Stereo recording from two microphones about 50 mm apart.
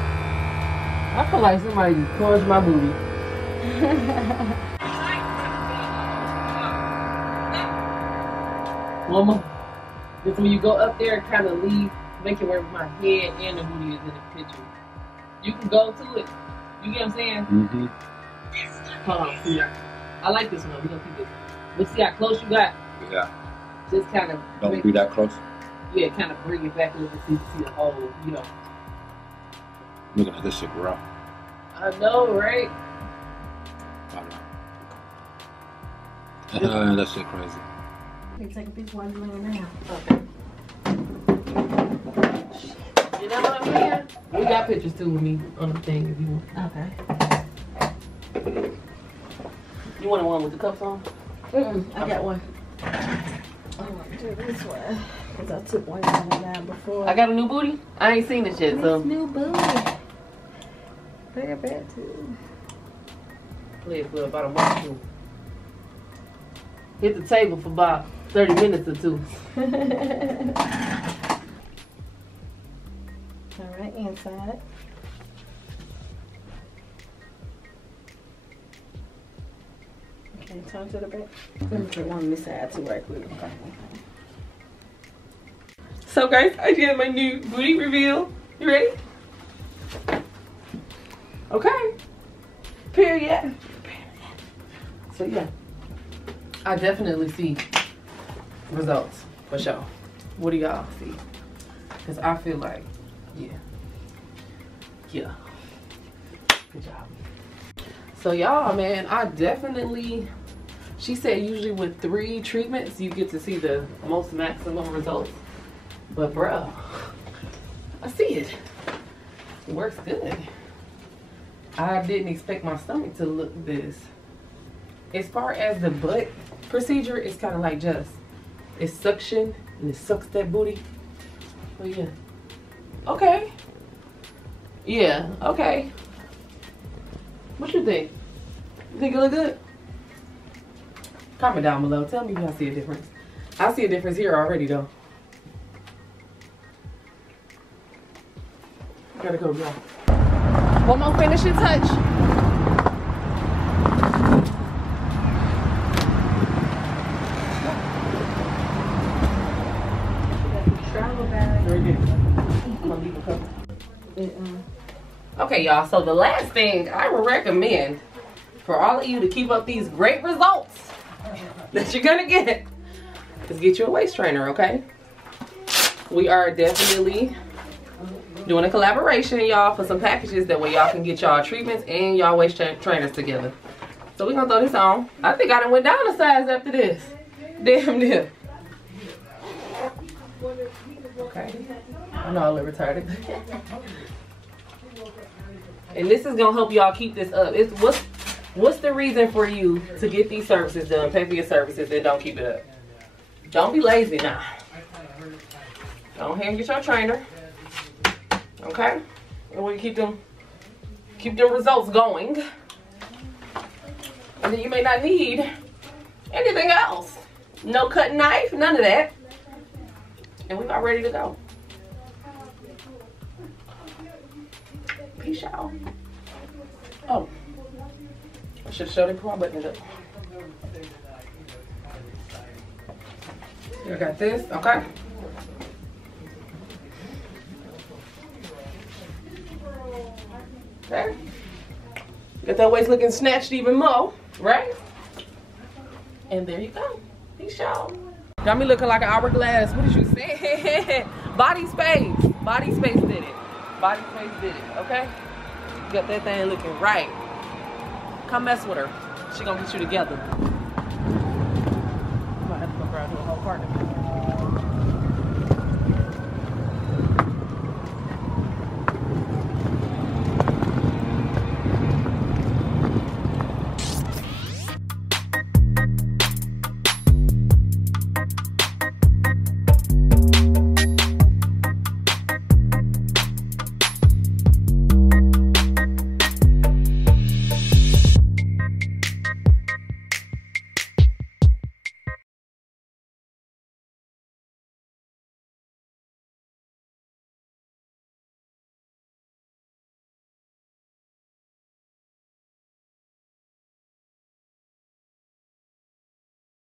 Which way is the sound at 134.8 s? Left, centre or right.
Centre.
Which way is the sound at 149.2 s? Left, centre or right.
Centre.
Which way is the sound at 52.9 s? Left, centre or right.
Centre.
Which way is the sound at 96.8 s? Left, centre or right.
Centre.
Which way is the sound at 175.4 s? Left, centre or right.
Centre.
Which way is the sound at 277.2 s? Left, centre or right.
Centre.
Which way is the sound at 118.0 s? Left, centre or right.
Centre.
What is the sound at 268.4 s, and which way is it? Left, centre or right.
Vehicle, centre.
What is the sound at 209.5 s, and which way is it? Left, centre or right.
Speech, centre.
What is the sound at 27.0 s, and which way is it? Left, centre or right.
Speech, left.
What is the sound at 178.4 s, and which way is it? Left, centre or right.
Speech, centre.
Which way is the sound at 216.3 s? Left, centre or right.
Centre.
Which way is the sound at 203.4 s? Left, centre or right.
Centre.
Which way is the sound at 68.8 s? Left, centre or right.
Centre.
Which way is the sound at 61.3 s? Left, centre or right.
Centre.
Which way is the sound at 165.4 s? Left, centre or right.
Centre.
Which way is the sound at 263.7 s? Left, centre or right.
Centre.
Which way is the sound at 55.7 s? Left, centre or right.
Centre.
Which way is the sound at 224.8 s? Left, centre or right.
Centre.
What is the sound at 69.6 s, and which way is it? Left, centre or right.
Speech, centre.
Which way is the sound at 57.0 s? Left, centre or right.
Centre.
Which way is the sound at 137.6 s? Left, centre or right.
Centre.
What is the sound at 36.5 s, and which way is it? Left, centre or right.
Speech, centre.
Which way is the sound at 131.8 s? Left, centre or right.
Centre.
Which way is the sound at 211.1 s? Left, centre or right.
Centre.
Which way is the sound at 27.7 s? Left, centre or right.
Centre.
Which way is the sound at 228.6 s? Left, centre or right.
Centre.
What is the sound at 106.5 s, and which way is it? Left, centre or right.
Finger snapping, centre.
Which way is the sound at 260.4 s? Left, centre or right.
Centre.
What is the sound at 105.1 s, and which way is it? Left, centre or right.
Speech, centre.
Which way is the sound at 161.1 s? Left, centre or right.
Centre.